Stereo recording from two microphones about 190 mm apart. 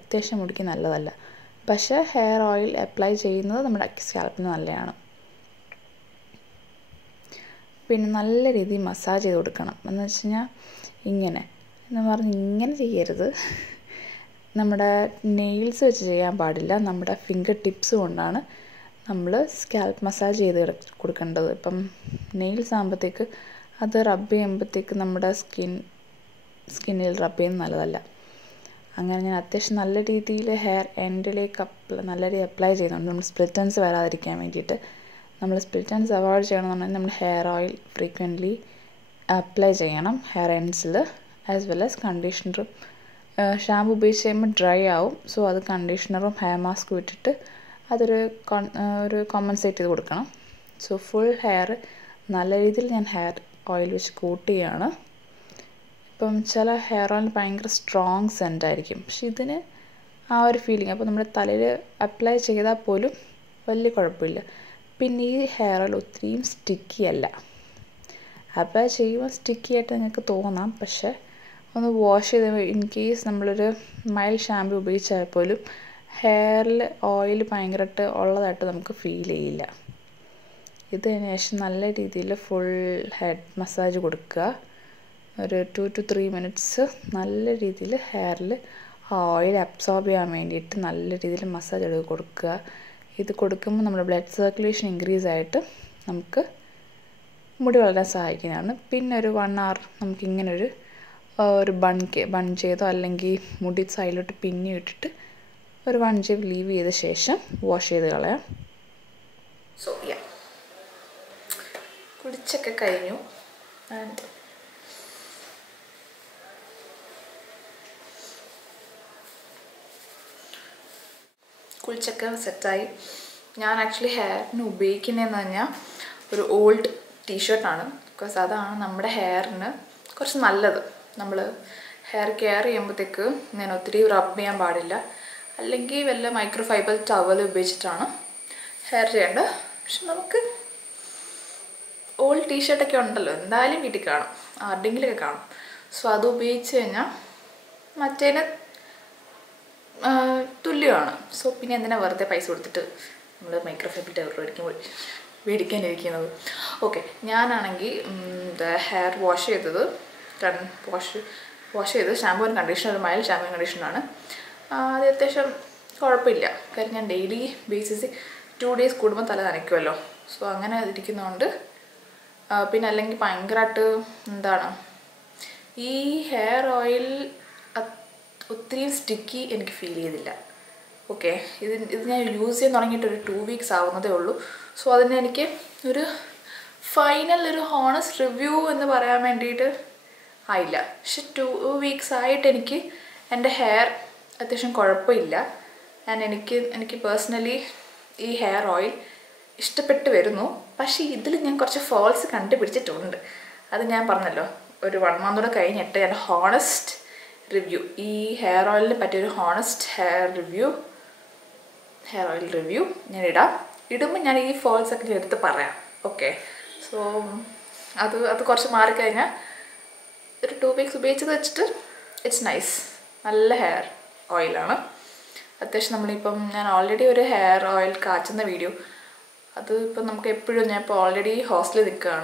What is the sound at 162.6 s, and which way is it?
A woman's voice, centre (ahead or behind).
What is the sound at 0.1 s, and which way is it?
A woman's voice, 30° left (ahead or behind).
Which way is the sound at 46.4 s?
25° left (ahead or behind).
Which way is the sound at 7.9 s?
25° left (ahead or behind).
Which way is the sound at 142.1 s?
Centre (ahead or behind).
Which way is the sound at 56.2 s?
25° left (ahead or behind).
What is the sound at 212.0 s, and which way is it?
Speech, centre (ahead or behind).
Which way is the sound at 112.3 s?
Centre (ahead or behind).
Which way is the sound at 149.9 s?
Centre (ahead or behind).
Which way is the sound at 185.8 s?
Centre (ahead or behind).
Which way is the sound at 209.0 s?
Centre (ahead or behind).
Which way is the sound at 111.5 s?
Centre (ahead or behind).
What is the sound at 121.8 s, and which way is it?
Speech, centre (ahead or behind).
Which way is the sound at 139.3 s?
Centre (ahead or behind).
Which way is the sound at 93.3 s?
20° left (ahead or behind).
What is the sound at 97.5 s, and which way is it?
Speech, 20° left (ahead or behind).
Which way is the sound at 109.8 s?
Centre (ahead or behind).